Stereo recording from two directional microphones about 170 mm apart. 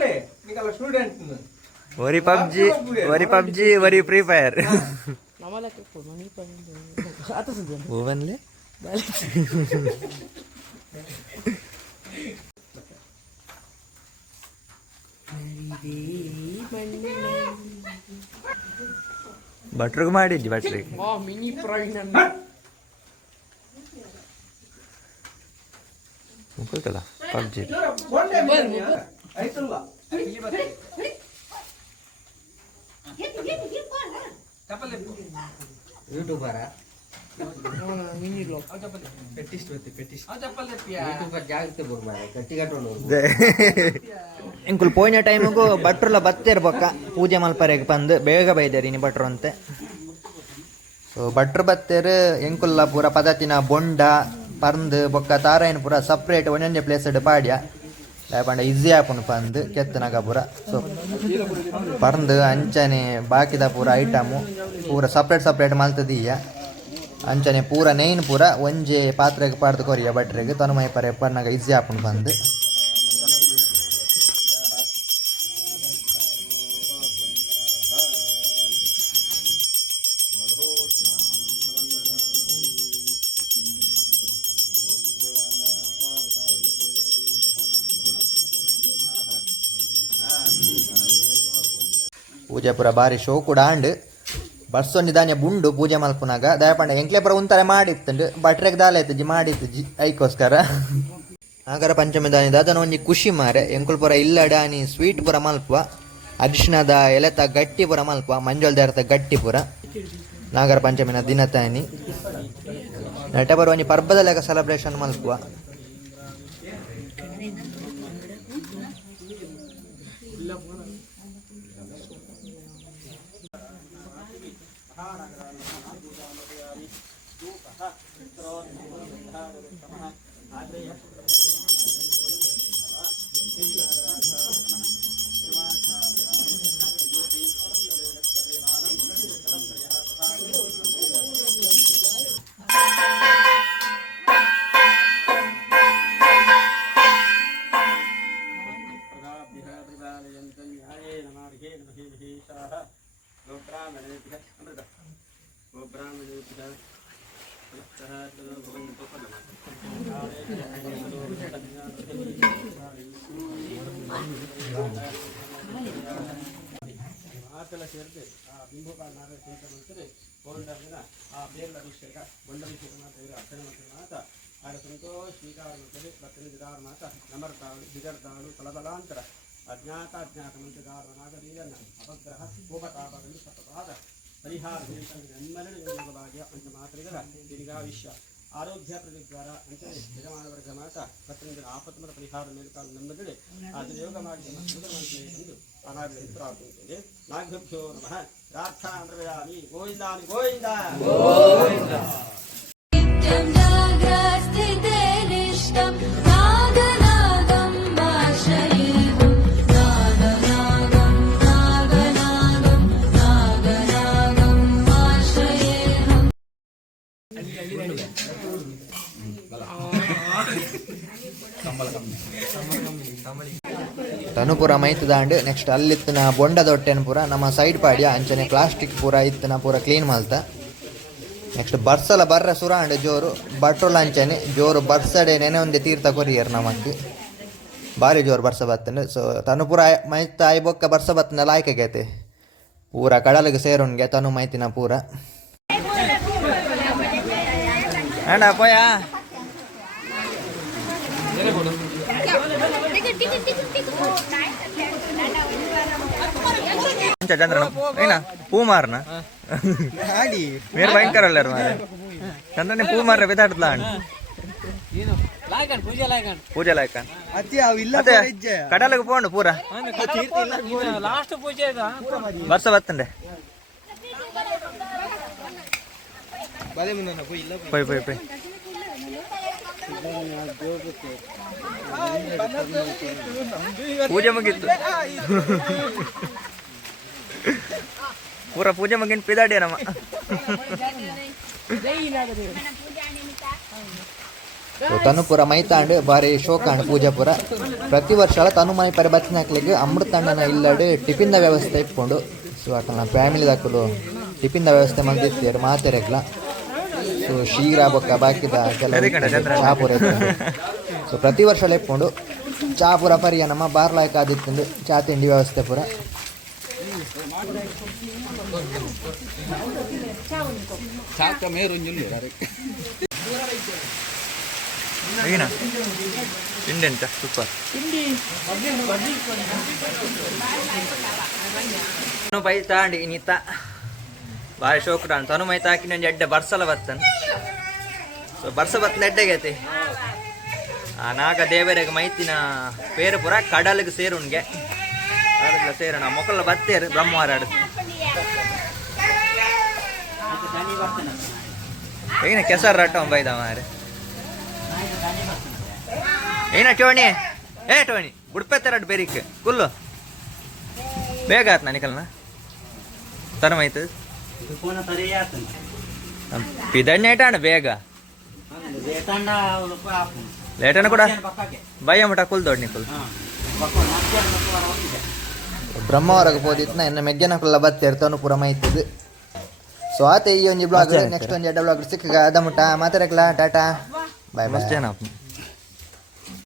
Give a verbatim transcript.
worry PUBG worry PUBG worry free fire वो बनले butter को मारी butter mini मुकला PUBG YouTuber mini blog पेटिस्ट होते पेटिस्ट यूट्यूबर ಜಾಗೃತಿ ಬರ್ಮಾರೆ ಗಟ್ಟಿಗಟ್ಟೋನು ಇಂಕುಲ್ ಪೋಯಿನ ಟೈಮಿಗೂ ಭಟ್ರಲ್ಲ ಬತ್ತಿರ್ಬೇಕ ಪೂಜೆ ಮಲ್ಪರೆಗೆ ಬಂದು ಬೇಗ ಬೈದೇರಿ ನಿ ಭಟ್ರು ಅಂತೆ ಸೊ ಭಟ್ರು ಬತ್ತೇರು ಎಂಕುಲ್ಲ ಪೂರ ಪದತಿನ ಬೊಂಡ ಪರ್ಂದು ಬೊಕ್ಕ ತಾರಾಯನ ಪೂರ ಸಪ್ರೇಟ್ ಒಂದೊಂದೇ ಪ್ಲೇಸ್ ಇಡು ಪಾಡ್ಯ ಲೇಪಂಡ ಈಸಿ ಆಪುನು ಪಂದು ಕೆತ್ತನಾಗ ಪೂರ ಸೊ ಪರ್ಂದು ಅಂಚನೆ ಬಾಕಿದ ಪೂರ ಐಟಮು ಪೂರ ಸಪ್ರೇಟ್ ಸಪ್ರೇಟ್ ಮಲ್ತದೀಯ ಅಂಚನೆ ಪೂರ ನೈನ್ ಪೂರ ಒಂಜೆ ಪಾತ್ರೆಗೆ ಪಾಡ್ದು ಕೊರಿಯ ಭಟ್ರಿಗೆ ತೊನಮೈ ಪರೆ ಪರ್ನಾಗ ಈಸಿ ಆಪುನು ಪಂದು ಪೂಜೆ ಪೂರ ಬಾರಿ ಶೋ ಕೂಡ ಆಂಡ್ ಬರ್ಸೊಂದು ದಾನ್ಯ ಬುಂಡು ಪೂಜೆ ಮಲ್ಪುನಾಗ ದಯಪಂಡ ಎಂಕ್ಲೆ ಪುರ ಉಂತಾರೆ ಮಾಡಿತ್ತಂಡು ಭಟ್ರೆಗೆ ದಾಲೈತಜ್ಜಿ ಮಾಡಿತ್ತಜ್ಜಿ ಐಕೋಸ್ಕರ ನಾಗರ ಪಂಚಮಿ ದಾನಿದ ಅದನ್ನು ಒಂಜಿ ಖುಷಿ ಮಾರೆ ಎಂಕುಲ್ ಪುರ ಇಲ್ಲಡಾನಿ ಸ್ವೀಟ್ ಪುರ ಮಲ್ಪುವ ಅರಿಶಿಣದ ಎಲೆತ ಗಟ್ಟಿ ಪುರ ಮಲ್ಪುವ ಮಂಜೋಲ್ ದೇರತ ಗಟ್ಟಿ ಪುರ ನಾಗರ ಪಂಚಮಿನ ದಿನ ತಾನಿ ನಟ ಬರುವ ಒಂಜಿ ಪರ್ಬದ ಲೆಕ್ಕ ಸೆಲೆಬ್ರೇಷನ್ ಮಲ್ಪುವ ಅಜ್ಞಾತ ಅಜ್ಞಾತ ಮಂತ್ರಿದಾರ ನಾಗರೀಯನ ಅಪಗ್ರಹ ಕೋಪತಾಪಗಳು ಸತತವಾದ ಪರಿಹಾರ ನೆಮ್ಮದಿ ಯೋಗಭಾಗ್ಯ ಪಂಚಮಾತ್ರಿಗಳ ದೀರ್ಘಾಯುಷ್ಯ ಆರೋಗ್ಯ ಪ್ರತಿದ್ವಾರ ಅಂತ ಯಜಮಾನ ವರ್ಗ ಮಾತ ಪತ್ನಿಂದ ಆಪತ್ಮರ ಪರಿಹಾರ ಮೇಲ್ಕಾಲ ನೆಮ್ಮದಿ ಅದು ಯೋಗ ಮಾಡಿ नागभ्यो नमः प्रार्थां प्रयामि गोविन्दानि गोविन्दा गोविन्दा ತನುಪುರ ಮೈತದಾಂಡ್ ನೆಕ್ಸ್ಟ್ ಅಲ್ಲಿತ್ತಿನ ಬೊಂಡ ದೊಟ್ಟೆನ ಪೂರ ನಮ್ಮ ಸೈಡ್ ಪಾಡ್ಯ ಅಂಚನೆ ಪ್ಲಾಸ್ಟಿಕ್ ಪೂರ ಇತ್ತಿನ ಪೂರ ಕ್ಲೀನ್ ಮಲ್ತ ನೆಕ್ಸ್ಟ್ ಬರ್ಸಲ ಬರ್ರ ಸುರಾಂಡ್ ಜೋರು ಬಟ್ರೋಲ್ ಅಂಚನೆ ಜೋರು ಬರ್ಸಡೆ ನೆನೆ ಒಂದೇ ತೀರ್ಥ ಕೊರಿಯರ್ ನಮಕ್ ಭಾರಿ ಜೋರು ಬರ್ಸ ಬತ್ತಂಡು ಸೊ ತನುಪುರ ಮೈತ ಐಬೊಕ್ಕ ಬರ್ಸ ಬತ್ತಂಡ ಲಾಯ್ಕೆಗೈತೆ ಪೂರ ಕಡಲಿಗೆ ಸೇರೋನ್ಗೆ ತನು ಮೈತಿನ ಪೂರ ಅಣ್ಣ ಪೋಯ ಚಂದ್ರನ ಏನ ಪೂ ಮಾರ್ನ ಮೇರೆ ಭಯಂಕರ ಅಲ್ಲ ಮಾರೆ ಚಂದ್ರನೇ ಪೂ ಮಾರ್ರೆ ಬೆದಾಡ್ತಲ ಪೂಜೆ ಲಾಯ್ಕ ಕಡಲಿಗೆ ಪೋಂಡು ಪೂರ ಬರ್ಸ ಬತ್ತಂಡೆ ಪೈ ಪೈ ಪೈ ಪೂಜೆ ಮುಗಿತ್ತು ಪೂರ ಪೂಜೆ ಮುಗಿನ್ ಪಿದಾಡಿಯ ನಮ್ಮ ತನುಪುರ ಮೈತಾಂಡ್ ಬಾರಿ ಶೋಕಾಂಡ್ ಪೂಜಾ ಪುರ ಪ್ರತಿ ವರ್ಷ ತನು ಮೈ ಪರಿ ಬತ್ತಿನ ಹಾಕ್ಲಿಕ್ಕೆ ಅಮೃತಣ್ಣನ ಇಲ್ಲಡೆ ಟಿಫಿನ್ ದ ವ್ಯವಸ್ಥೆ ಇಟ್ಕೊಂಡು ಸೊ ಅಕ್ಕ ಫ್ಯಾಮಿಲಿ ಹಾಕಲು ಟಿಫಿನ್ ದ ವ್ಯವಸ್ಥೆ ಮಾಡಿರ್ತೀರ ಮಾತೆರೆಗ್ಲ ಸೊ ಶೀರ ಬೊಕ್ಕ ಬಾಕಿದ ಕೆಲವು ಚಾಪುರ ಸೊ ಪ್ರತಿ ವರ್ಷ ಲೆಪ್ಕೊಂಡು ಚಾಪುರ ಪರಿಯ ನಮ್ಮ ಬಾರ್ಲಾಯ್ಕ ಆದಿತ್ತಂದು ಚಾ ತಿಂಡಿ ವ್ಯವಸ್ಥೆ ಪುರ ಏನ ತಿಂಡಿ ಎಂತ ಸೂಪರ್ ಪೈ ತಾಂಡಿ ನಿತ ಬಾರಿ ಶೋಕ್ರಾನ್ ತನು ಮೈ ತಾಕಿನ ಎಡ್ಡೆ ಬರ್ಸಲ ಬತ್ತನ್ ಸೊ ಬರ್ಸ ಬತ್ತನ ಎಡ್ಡೆಗೈತಿ ಆ ನಾಗ ದೇವರಿಗೆ ಮೈತಿನ ಪೇರು ಪುರ ಕಡಲಿಗೆ ಸೇರುನ್ಗೆ ಕಡಲಿಗೆ ಸೇರೋಣ ಮೊಕಲ ಬತ್ತೇರು ಬ್ರಹ್ಮವಾರ ಆಡುದು ಏನ ಕೆಸರು ರಟ್ಟ ಬೈದ ಮಾರೆ ಏನ ಟೋಣಿ ಏ ಟೋಣಿ ಬುಡ್ಪೆತ್ತರಡ್ ಬೆರಿಕ್ ಕುಲ್ಲು ಬೇಗ ಆತ್ ನನಕಲ್ನ ತರಮೈತು ಪಿದಣ್ಣೇಟಾಣ ಬೇಗ ಲೇಟನ ಕೂಡ ಭಯ ಮಟ ಕುಲ್ ದೊಡ್ಡ ಕುಲ್ ಬ್ರಹ್ಮವರೆಗೆ ಹೋದಿತ್ನ ಇನ್ನು ಮೆಗ್ಗನ ಕುಲ್ಲ ಬತ್ತೇರ್ತವನು ಪುರ ಮೈತಿದ್ದು ಸೊ ಆತ ಈ ಒಂದು ಬ್ಲಾಗ್ ನೆಕ್ಸ್ಟ್ ಒಂದು ಎರಡು ಬ್ಲಾಗ್ ಸಿಕ್ಕ ಅದ ಮುಟ ಮಾತಾಡಕ್ಲ ಟಾಟಾ ಬಾಯ್ ಮಸ್ತ್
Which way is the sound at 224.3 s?
35° right (ahead or behind).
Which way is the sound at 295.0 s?
35° right (ahead or behind).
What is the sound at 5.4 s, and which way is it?
Speech, 40° right (ahead or behind).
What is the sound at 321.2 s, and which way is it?
Speech, 55° left (ahead or behind).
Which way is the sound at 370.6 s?
5° left (ahead or behind).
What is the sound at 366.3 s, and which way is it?
Speech, centre (ahead or behind).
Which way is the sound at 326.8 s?
5° left (ahead or behind).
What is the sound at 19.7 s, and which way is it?
Speech, 10° left (ahead or behind).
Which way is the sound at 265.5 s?
20° left (ahead or behind).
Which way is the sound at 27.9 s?
45° right (ahead or behind).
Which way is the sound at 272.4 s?
25° left (ahead or behind).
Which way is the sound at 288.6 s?
5° left (ahead or behind).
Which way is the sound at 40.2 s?
Centre (ahead or behind).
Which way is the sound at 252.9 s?
65° left (ahead or behind).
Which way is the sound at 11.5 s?
15° right (ahead or behind).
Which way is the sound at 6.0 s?
30° right (ahead or behind).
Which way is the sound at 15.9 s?
55° left (ahead or behind).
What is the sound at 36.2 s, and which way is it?
Speech, 75° left (ahead or behind).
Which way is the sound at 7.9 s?
35° right (ahead or behind).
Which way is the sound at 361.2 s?
5° left (ahead or behind).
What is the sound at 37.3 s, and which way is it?
Speech, 60° left (ahead or behind).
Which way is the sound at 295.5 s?
30° right (ahead or behind).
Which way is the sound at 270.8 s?
5° right (ahead or behind).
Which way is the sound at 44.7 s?
35° right (ahead or behind).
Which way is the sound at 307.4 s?
30° right (ahead or behind).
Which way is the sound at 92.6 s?
25° right (ahead or behind).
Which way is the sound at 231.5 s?
25° right (ahead or behind).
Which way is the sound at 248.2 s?
15° left (ahead or behind).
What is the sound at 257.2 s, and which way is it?
Speech, 15° left (ahead or behind).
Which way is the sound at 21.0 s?
35° left (ahead or behind).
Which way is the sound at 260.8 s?
10° left (ahead or behind).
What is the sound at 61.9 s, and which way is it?
A man's voice, 20° right (ahead or behind).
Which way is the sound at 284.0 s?
5° left (ahead or behind).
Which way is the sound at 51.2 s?
20° right (ahead or behind).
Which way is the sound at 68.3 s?
25° right (ahead or behind).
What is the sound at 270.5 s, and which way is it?
Speech, 20° left (ahead or behind).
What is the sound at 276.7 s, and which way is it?
Speech, 65° left (ahead or behind).